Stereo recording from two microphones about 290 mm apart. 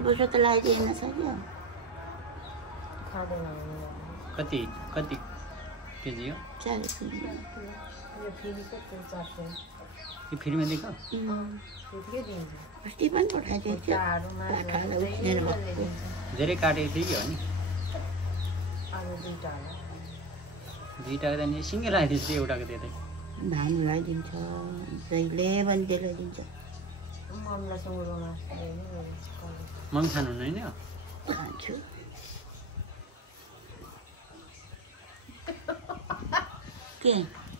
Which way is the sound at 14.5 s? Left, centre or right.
Centre.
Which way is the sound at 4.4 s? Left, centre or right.
Centre.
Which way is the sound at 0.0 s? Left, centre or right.
Centre.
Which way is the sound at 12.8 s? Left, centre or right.
Centre.